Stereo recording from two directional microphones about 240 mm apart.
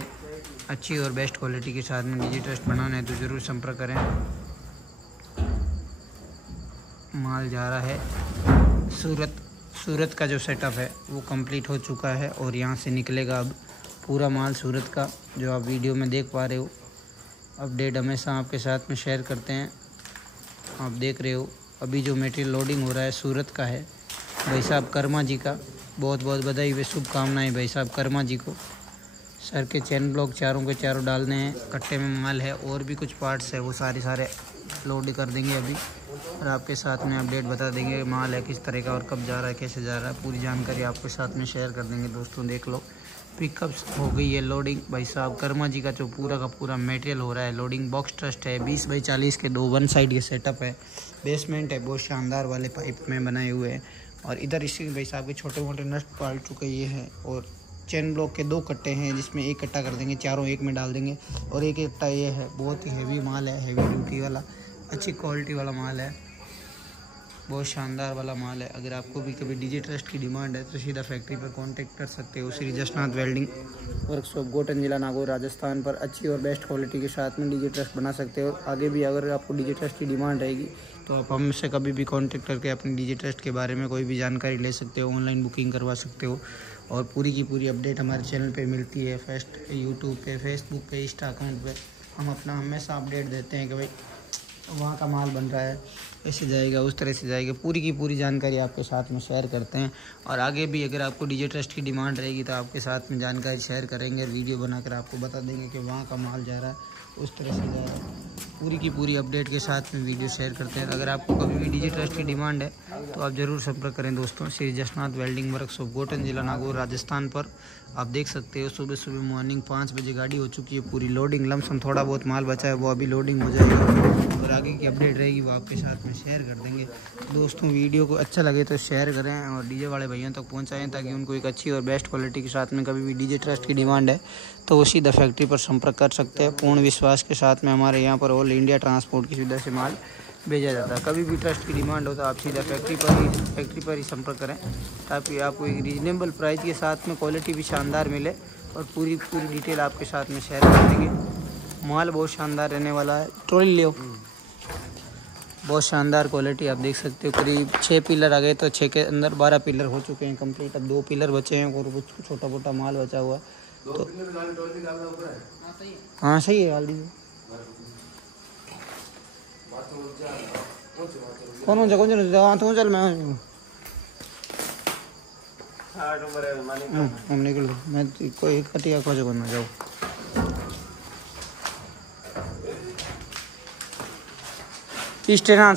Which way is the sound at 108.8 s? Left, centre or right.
Right.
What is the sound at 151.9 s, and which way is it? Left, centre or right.
Speech, centre.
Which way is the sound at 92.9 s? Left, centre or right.
Centre.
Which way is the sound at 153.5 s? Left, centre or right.
Right.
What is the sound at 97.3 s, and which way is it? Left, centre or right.
A man's voice, centre.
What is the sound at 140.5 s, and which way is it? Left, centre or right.
Speech, centre.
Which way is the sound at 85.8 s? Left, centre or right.
Centre.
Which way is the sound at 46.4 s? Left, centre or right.
Centre.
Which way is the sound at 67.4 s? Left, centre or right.
Centre.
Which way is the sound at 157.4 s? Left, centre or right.
Centre.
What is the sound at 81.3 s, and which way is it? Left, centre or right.
Speech, centre.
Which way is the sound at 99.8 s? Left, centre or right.
Centre.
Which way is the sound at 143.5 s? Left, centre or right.
Centre.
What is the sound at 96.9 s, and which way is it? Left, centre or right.
A man's voice, centre.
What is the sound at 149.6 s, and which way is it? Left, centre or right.
Speech, centre.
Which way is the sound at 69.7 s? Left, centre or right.
Centre.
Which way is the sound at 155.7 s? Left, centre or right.
Centre.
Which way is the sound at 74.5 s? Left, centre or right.
Centre.